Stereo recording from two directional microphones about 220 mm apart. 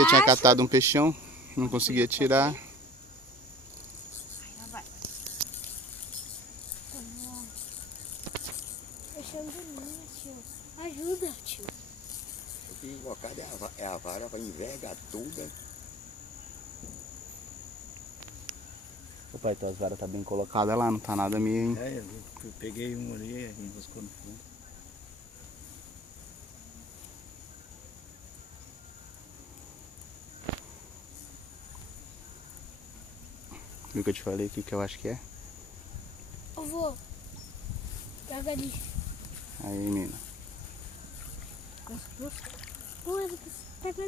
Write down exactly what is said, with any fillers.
Eu tinha catado um peixão, não conseguia tirar. Peixão de linha, tio. Ajuda, tio. Aqui invocado é a, é a vara para envergar tudo. Ô pai, tuas varas tá bem colocadas lá, não tá nada meio, hein? É, eu peguei um ali e enroscou no fundo. Viu que eu te falei aqui que eu acho que é? Eu vou. Pega ali. Aí, menina. Pega ali.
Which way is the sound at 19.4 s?
35° right (ahead or behind).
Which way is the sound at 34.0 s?
5° left (ahead or behind).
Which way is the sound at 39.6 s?
10° right (ahead or behind).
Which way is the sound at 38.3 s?
20° left (ahead or behind).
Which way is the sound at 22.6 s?
55° left (ahead or behind).